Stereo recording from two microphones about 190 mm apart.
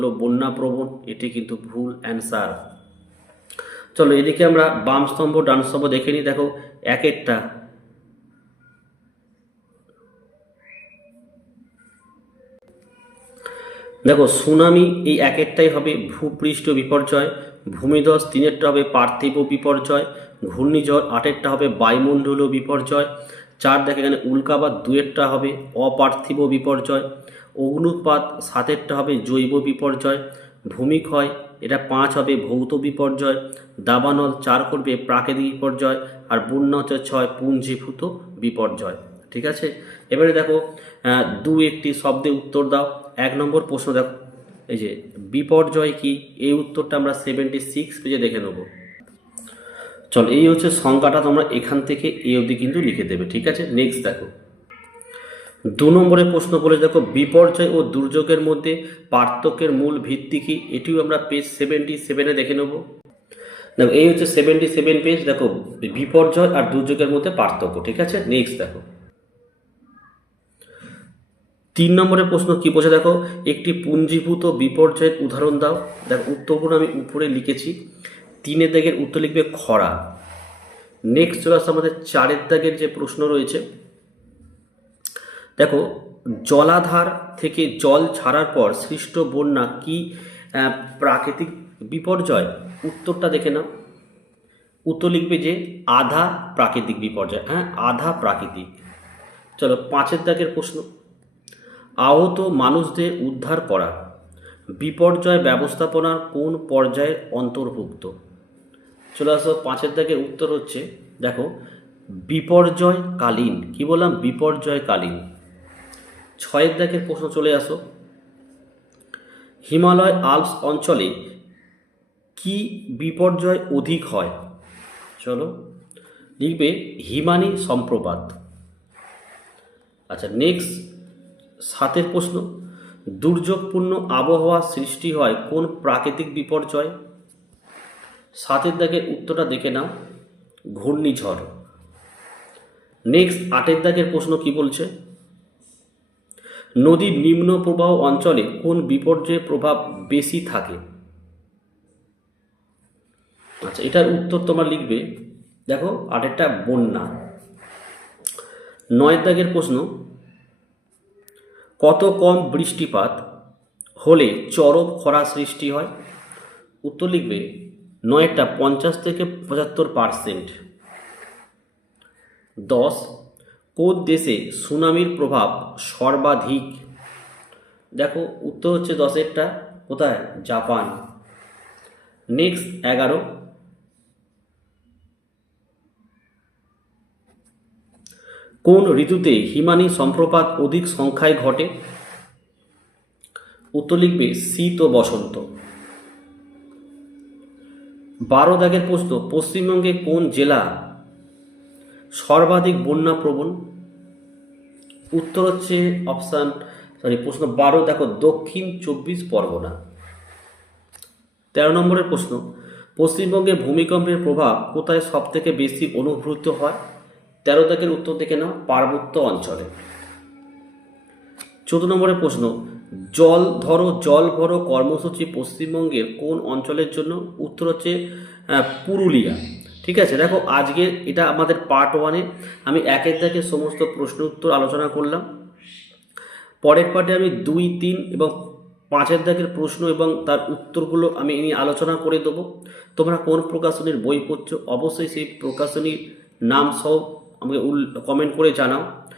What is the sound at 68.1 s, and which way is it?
A man's voice, 25° right (ahead or behind).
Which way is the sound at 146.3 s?
25° right (ahead or behind).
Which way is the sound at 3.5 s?
20° right (ahead or behind).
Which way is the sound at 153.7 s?
25° right (ahead or behind).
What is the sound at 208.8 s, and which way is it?
A man's voice, 25° right (ahead or behind).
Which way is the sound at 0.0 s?
20° right (ahead or behind).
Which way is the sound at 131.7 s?
25° right (ahead or behind).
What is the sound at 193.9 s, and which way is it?
A man's voice, 30° right (ahead or behind).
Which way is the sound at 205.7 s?
25° right (ahead or behind).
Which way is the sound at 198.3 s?
25° right (ahead or behind).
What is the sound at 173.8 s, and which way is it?
A man's voice, 25° right (ahead or behind).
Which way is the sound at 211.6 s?
20° right (ahead or behind).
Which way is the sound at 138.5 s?
25° right (ahead or behind).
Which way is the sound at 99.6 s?
20° right (ahead or behind).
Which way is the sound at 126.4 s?
30° right (ahead or behind).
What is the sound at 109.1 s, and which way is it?
Speech, 25° right (ahead or behind).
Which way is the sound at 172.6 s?
30° right (ahead or behind).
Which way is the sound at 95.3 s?
25° right (ahead or behind).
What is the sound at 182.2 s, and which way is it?
A man's voice, 25° right (ahead or behind).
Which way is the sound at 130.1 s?
25° right (ahead or behind).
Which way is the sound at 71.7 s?
25° right (ahead or behind).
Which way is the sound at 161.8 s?
25° right (ahead or behind).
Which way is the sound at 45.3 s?
25° right (ahead or behind).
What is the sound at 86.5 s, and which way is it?
A man's voice, 20° right (ahead or behind).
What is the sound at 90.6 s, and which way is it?
Speech, 15° right (ahead or behind).